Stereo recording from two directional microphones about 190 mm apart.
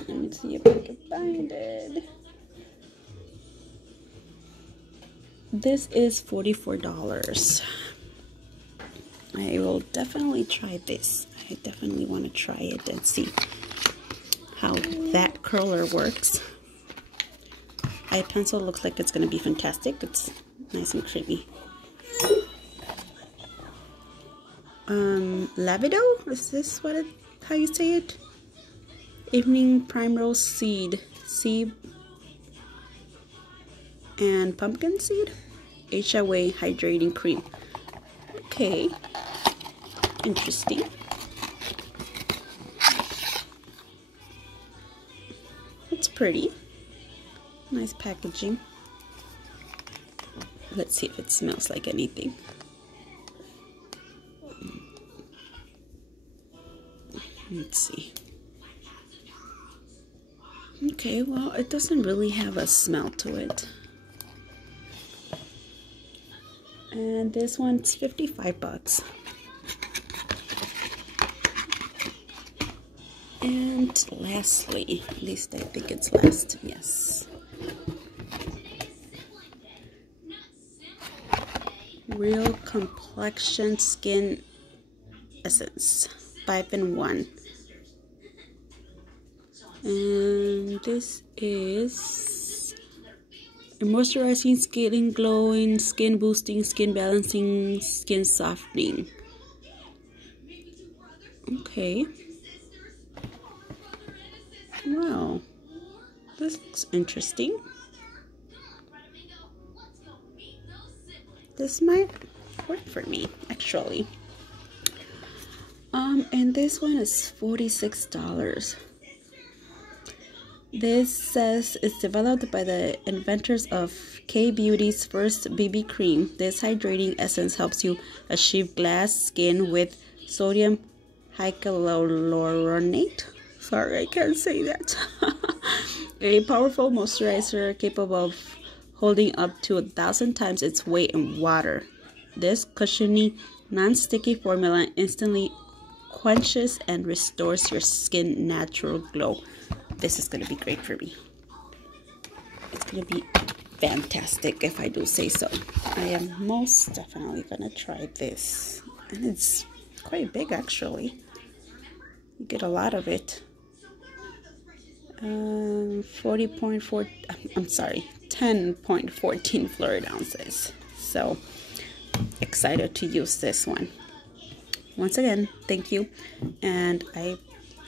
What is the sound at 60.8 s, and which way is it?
Speech, 25° right (ahead or behind).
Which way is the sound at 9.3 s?
20° right (ahead or behind).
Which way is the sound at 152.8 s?
35° right (ahead or behind).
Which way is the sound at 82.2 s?
25° right (ahead or behind).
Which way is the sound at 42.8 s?
55° right (ahead or behind).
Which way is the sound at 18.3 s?
40° right (ahead or behind).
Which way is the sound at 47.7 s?
25° right (ahead or behind).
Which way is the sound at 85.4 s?
20° right (ahead or behind).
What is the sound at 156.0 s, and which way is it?
Speech, 35° right (ahead or behind).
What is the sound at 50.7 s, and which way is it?
Speech, 25° right (ahead or behind).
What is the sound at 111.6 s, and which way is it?
Speech, 25° right (ahead or behind).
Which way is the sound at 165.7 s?
25° right (ahead or behind).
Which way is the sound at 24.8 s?
25° right (ahead or behind).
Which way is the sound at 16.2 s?
40° right (ahead or behind).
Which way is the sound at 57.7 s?
25° right (ahead or behind).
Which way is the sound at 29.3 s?
25° right (ahead or behind).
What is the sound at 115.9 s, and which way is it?
Speech, 20° right (ahead or behind).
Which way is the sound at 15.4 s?
50° right (ahead or behind).